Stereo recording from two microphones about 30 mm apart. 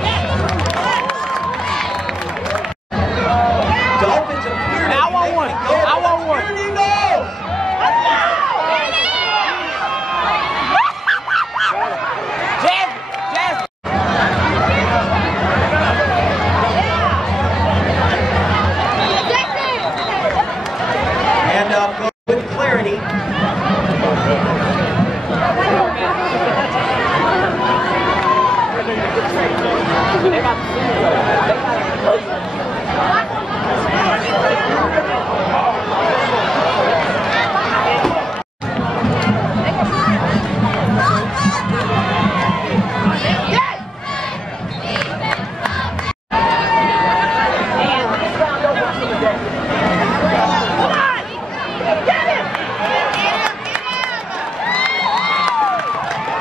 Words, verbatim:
Dolphins appear to I want one. I want one. Here you go. And uh, go with clarity.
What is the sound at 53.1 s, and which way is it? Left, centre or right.
Run, right.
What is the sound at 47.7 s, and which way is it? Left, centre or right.
Chatter, centre.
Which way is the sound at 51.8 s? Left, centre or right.
Centre.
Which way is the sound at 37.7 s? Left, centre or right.
Centre.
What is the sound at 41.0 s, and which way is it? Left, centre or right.
Crowd, left.